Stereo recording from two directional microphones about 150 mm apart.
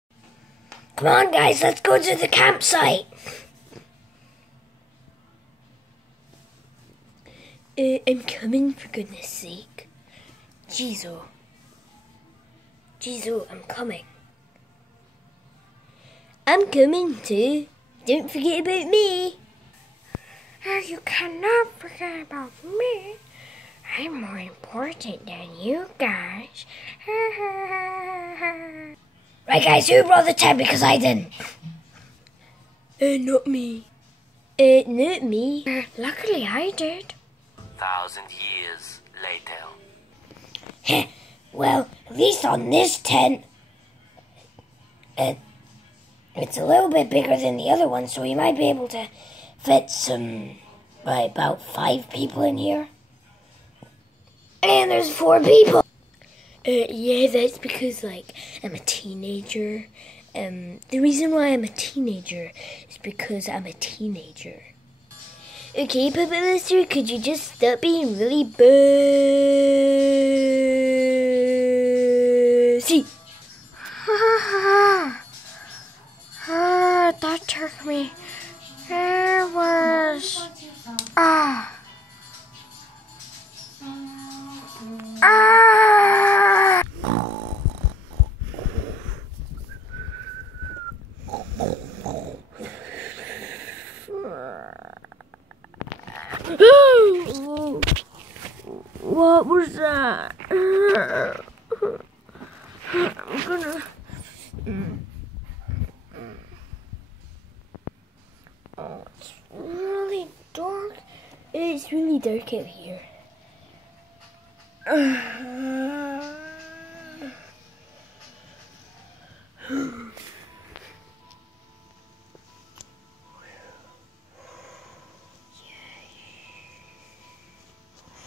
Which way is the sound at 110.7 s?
25° right (ahead or behind).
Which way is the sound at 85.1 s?
10° left (ahead or behind).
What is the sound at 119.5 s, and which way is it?
Gasp, 15° right (ahead or behind).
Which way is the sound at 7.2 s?
Centre (ahead or behind).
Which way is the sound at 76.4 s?
5° left (ahead or behind).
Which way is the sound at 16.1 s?
Centre (ahead or behind).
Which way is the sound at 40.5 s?
Centre (ahead or behind).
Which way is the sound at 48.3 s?
10° left (ahead or behind).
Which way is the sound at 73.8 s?
Centre (ahead or behind).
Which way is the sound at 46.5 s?
10° left (ahead or behind).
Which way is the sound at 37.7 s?
20° left (ahead or behind).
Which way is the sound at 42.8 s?
Centre (ahead or behind).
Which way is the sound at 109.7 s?
25° right (ahead or behind).